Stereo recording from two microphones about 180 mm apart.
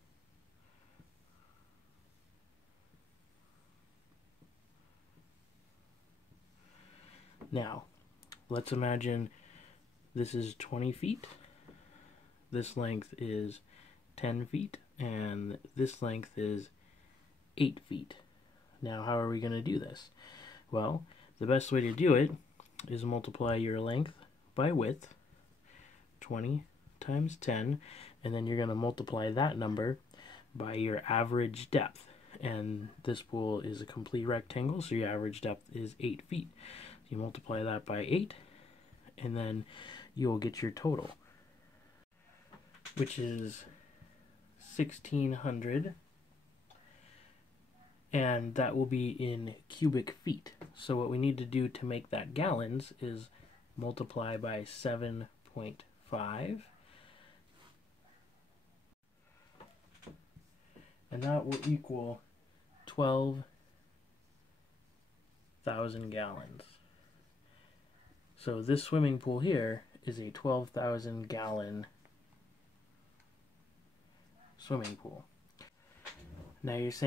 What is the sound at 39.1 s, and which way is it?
Speech, 35° left (ahead or behind).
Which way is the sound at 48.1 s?
40° left (ahead or behind).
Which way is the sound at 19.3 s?
20° left (ahead or behind).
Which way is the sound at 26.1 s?
45° left (ahead or behind).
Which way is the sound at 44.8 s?
40° left (ahead or behind).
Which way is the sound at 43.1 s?
40° left (ahead or behind).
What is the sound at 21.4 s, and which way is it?
Speech, 40° left (ahead or behind).